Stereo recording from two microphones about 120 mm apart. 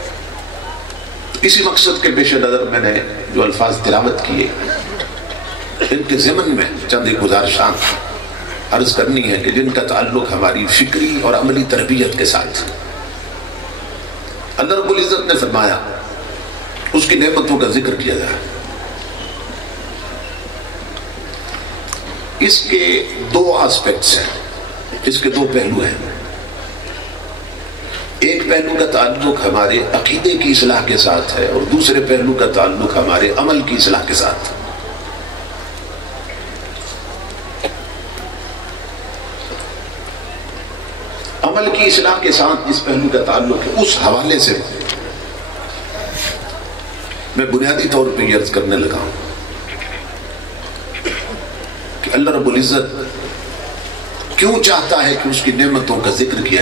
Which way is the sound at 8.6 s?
40° right (ahead or behind).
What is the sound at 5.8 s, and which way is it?
A man's voice, 40° right (ahead or behind).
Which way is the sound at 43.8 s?
40° right (ahead or behind).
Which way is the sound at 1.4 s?
40° right (ahead or behind).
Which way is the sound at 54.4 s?
40° right (ahead or behind).